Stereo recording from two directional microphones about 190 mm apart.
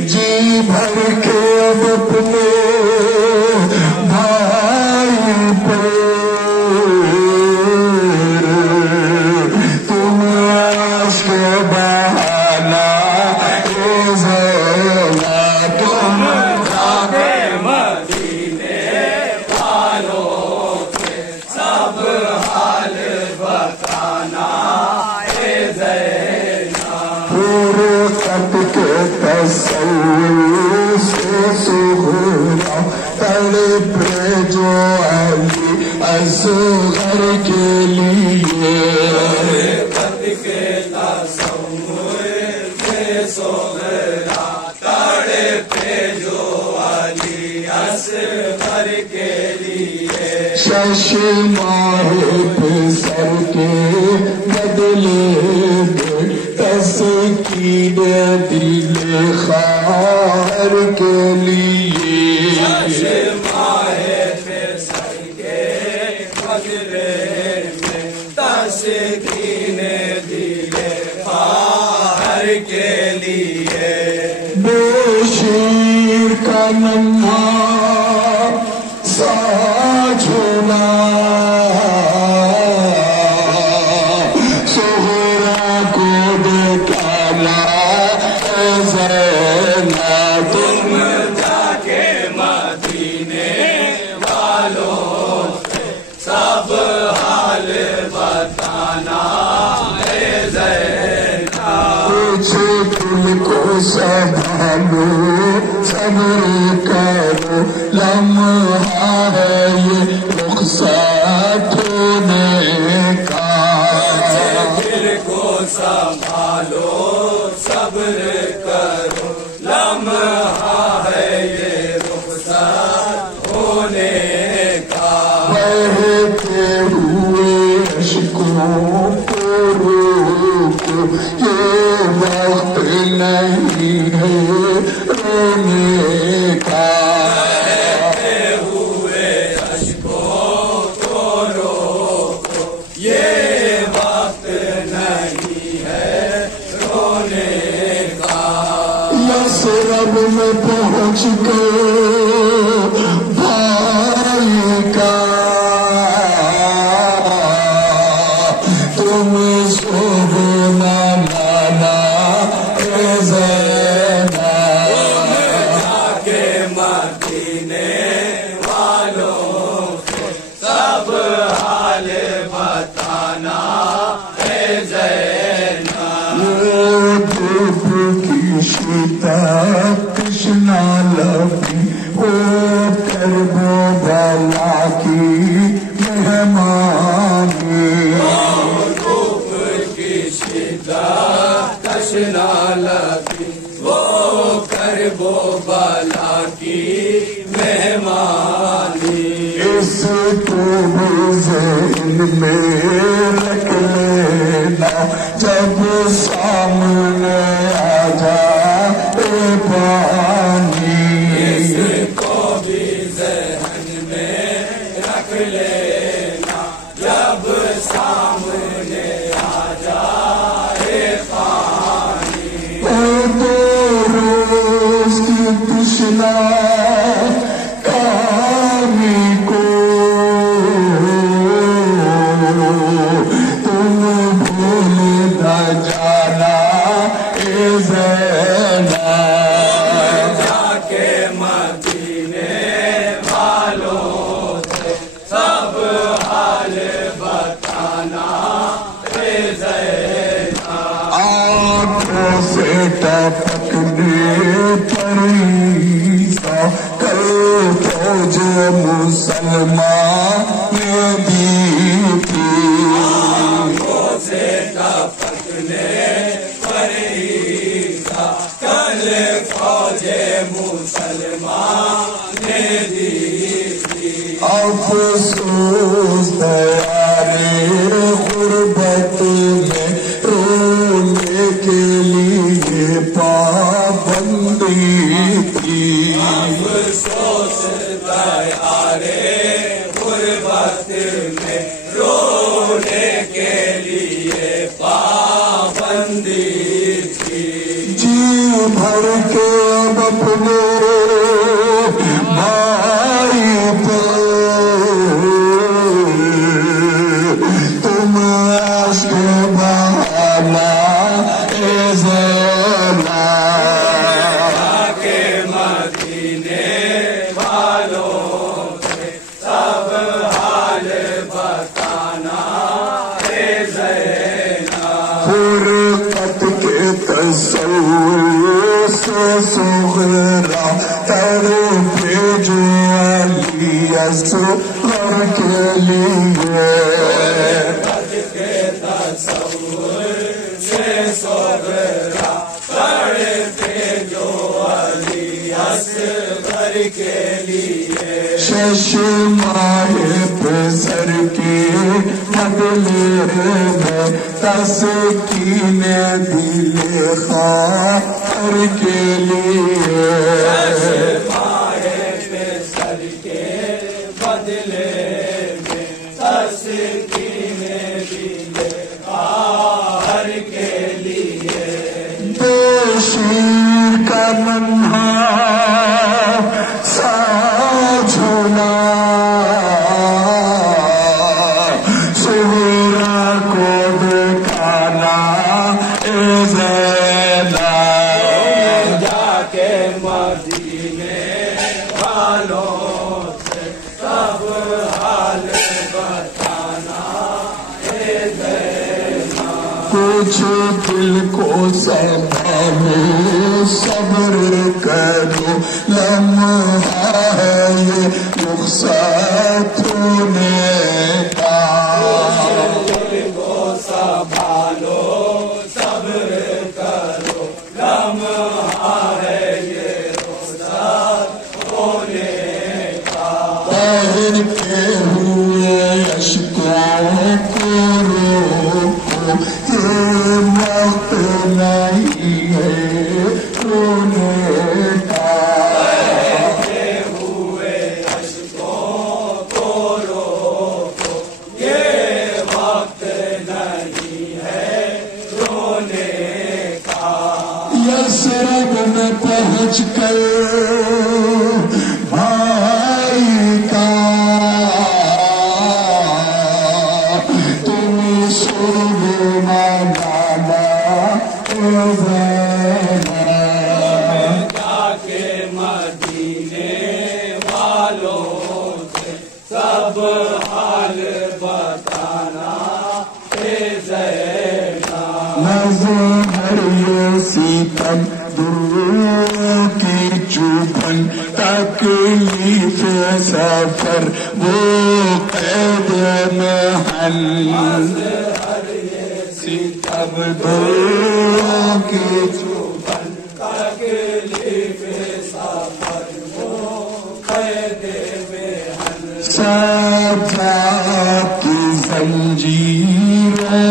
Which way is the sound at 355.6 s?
10° right (ahead or behind).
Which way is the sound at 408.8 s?
20° left (ahead or behind).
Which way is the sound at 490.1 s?
10° left (ahead or behind).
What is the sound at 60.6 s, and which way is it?
Mantra, 20° right (ahead or behind).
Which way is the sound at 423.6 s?
25° left (ahead or behind).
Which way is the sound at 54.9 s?
35° right (ahead or behind).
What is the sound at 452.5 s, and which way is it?
Music, 15° left (ahead or behind).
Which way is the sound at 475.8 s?
10° left (ahead or behind).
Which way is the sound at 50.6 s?
25° right (ahead or behind).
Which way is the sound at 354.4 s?
Centre (ahead or behind).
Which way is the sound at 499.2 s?
10° left (ahead or behind).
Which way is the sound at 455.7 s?
25° left (ahead or behind).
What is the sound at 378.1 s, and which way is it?
Music, 20° left (ahead or behind).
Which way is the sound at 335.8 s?
20° right (ahead or behind).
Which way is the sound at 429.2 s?
20° left (ahead or behind).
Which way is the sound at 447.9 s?
25° left (ahead or behind).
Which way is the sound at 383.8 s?
15° left (ahead or behind).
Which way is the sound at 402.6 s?
30° left (ahead or behind).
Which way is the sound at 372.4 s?
20° left (ahead or behind).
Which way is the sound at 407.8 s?
20° left (ahead or behind).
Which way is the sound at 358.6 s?
5° right (ahead or behind).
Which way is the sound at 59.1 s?
25° right (ahead or behind).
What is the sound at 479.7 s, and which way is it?
Music, 10° left (ahead or behind).